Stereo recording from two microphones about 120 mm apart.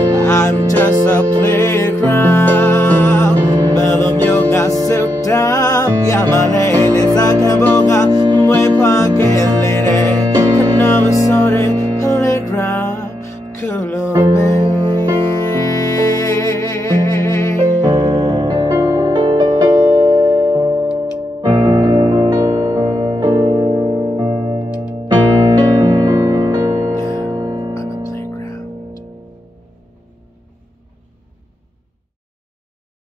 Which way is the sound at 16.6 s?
25° left (ahead or behind).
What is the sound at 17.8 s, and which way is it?
Music, 30° right (ahead or behind).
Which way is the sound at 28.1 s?
25° left (ahead or behind).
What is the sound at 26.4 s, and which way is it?
Music, 30° right (ahead or behind).